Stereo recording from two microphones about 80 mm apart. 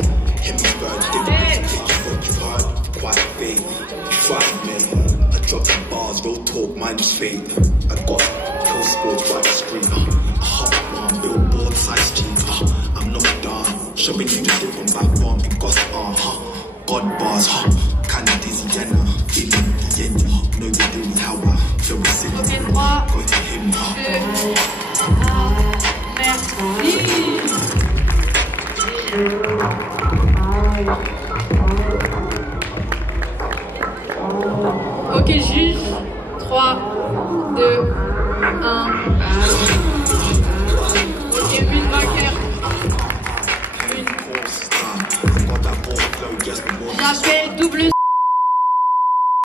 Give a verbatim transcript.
Hit me first, they want to take you occupied. Quiet baby, five men. I drop them bars, real talk, mine is fade. I got kill sports by the street. A hot one, billboard size cheap. I'm not done. Shopping through the different platform because uh huh. God bars, huh? Kinda dizzy, Jenna. Feeling the end, no good doing how I feel silly. Go to him, huh? Ok, juge. trois, deux, un. Ok, but vainqueur. Une. J'appelle double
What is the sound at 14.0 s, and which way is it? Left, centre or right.
Speech, centre.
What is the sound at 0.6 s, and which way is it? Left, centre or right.
Music, centre.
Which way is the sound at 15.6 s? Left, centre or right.
Centre.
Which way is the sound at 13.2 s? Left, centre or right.
Centre.